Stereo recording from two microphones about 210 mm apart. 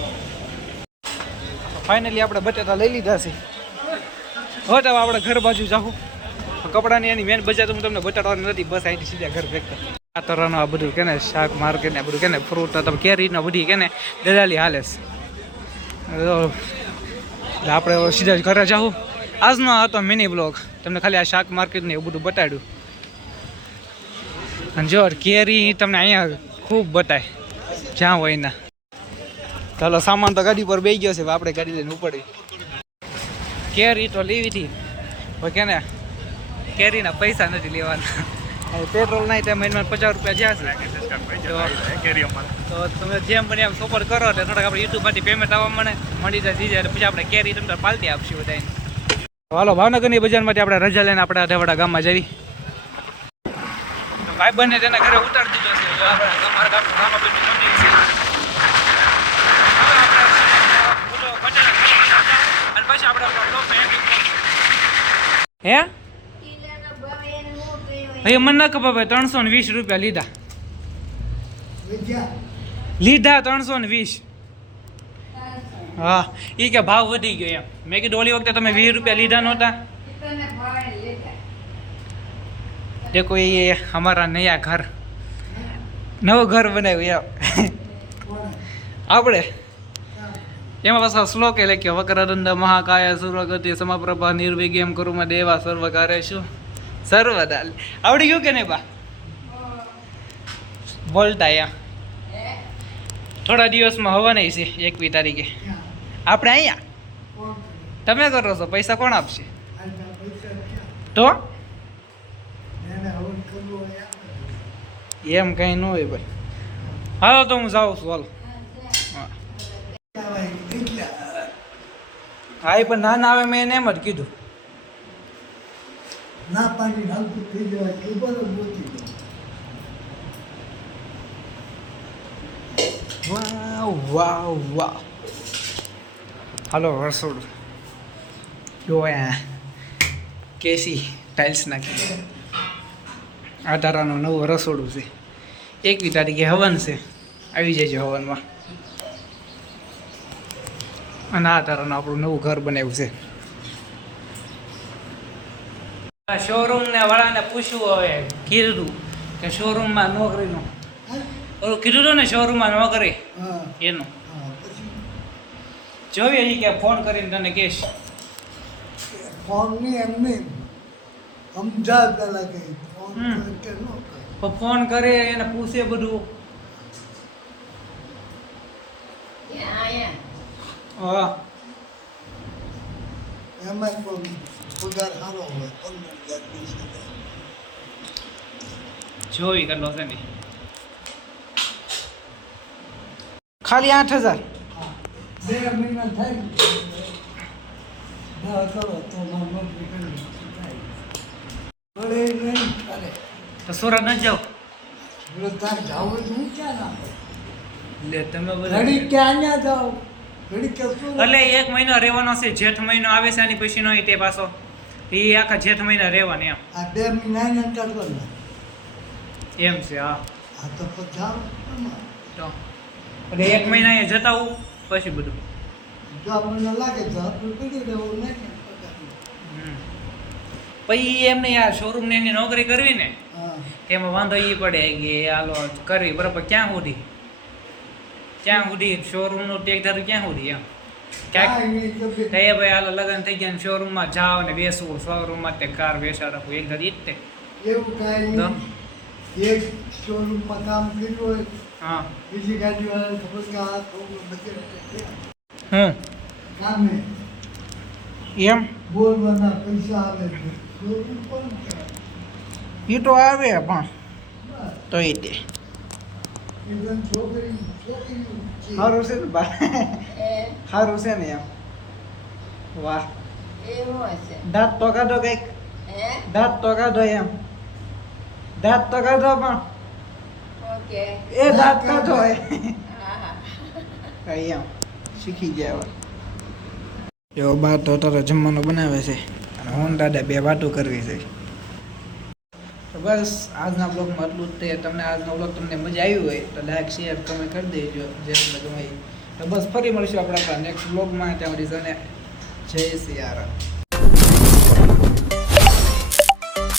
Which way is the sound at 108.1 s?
15° left (ahead or behind).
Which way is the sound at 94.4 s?
20° left (ahead or behind).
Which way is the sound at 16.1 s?
10° left (ahead or behind).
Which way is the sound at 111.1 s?
5° left (ahead or behind).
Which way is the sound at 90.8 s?
25° left (ahead or behind).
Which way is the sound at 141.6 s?
5° left (ahead or behind).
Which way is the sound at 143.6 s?
10° left (ahead or behind).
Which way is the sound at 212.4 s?
10° left (ahead or behind).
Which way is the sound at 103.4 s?
5° left (ahead or behind).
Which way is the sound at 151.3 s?
10° left (ahead or behind).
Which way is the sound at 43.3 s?
5° left (ahead or behind).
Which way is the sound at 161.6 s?
5° left (ahead or behind).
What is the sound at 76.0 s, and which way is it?
A man's voice, 5° left (ahead or behind).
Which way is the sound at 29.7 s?
5° left (ahead or behind).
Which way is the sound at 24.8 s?
5° left (ahead or behind).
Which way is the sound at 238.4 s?
10° left (ahead or behind).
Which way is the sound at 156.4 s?
10° left (ahead or behind).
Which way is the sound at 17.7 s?
10° left (ahead or behind).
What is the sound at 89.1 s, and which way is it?
A man's voice, 25° left (ahead or behind).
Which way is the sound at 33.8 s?
5° left (ahead or behind).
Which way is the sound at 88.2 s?
5° left (ahead or behind).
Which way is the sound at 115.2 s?
10° left (ahead or behind).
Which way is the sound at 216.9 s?
Centre (ahead or behind).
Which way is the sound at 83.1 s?
10° left (ahead or behind).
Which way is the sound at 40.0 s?
5° left (ahead or behind).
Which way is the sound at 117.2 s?
10° left (ahead or behind).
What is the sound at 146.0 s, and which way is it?
A man's voice, 5° left (ahead or behind).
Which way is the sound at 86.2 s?
10° left (ahead or behind).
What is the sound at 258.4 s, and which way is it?
Speech, 5° left (ahead or behind).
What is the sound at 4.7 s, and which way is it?
A man's voice, 5° left (ahead or behind).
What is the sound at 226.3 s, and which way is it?
A man's voice, 10° left (ahead or behind).